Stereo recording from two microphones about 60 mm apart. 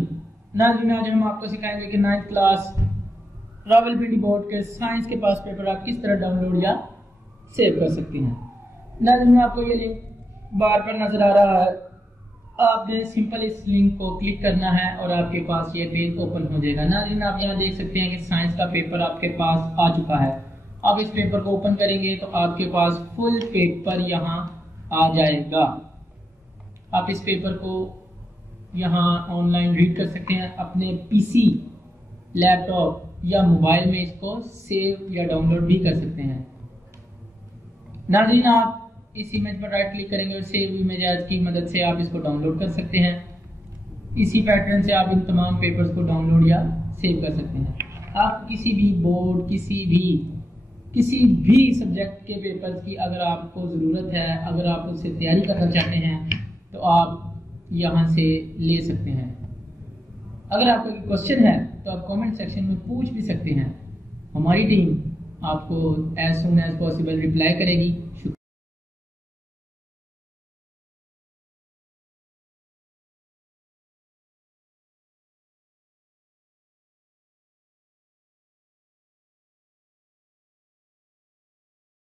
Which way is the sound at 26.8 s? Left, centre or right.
Right.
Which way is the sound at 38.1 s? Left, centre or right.
Right.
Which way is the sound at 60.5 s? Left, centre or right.
Right.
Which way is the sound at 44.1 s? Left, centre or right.
Right.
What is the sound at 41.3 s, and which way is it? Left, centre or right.
A woman's voice, right.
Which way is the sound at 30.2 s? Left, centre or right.
Right.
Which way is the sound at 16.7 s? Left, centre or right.
Right.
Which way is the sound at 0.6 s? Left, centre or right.
Right.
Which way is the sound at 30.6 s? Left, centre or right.
Right.